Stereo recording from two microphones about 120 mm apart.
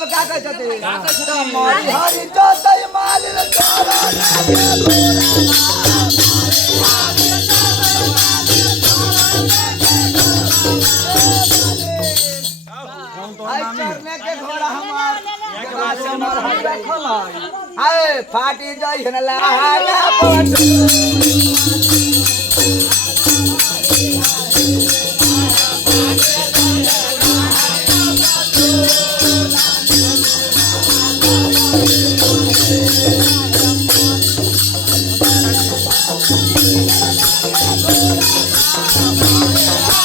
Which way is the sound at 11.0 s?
10° left (ahead or behind).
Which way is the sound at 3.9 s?
Centre (ahead or behind).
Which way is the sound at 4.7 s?
5° left (ahead or behind).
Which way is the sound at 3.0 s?
40° right (ahead or behind).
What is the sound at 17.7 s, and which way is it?
A man's voice, 10° left (ahead or behind).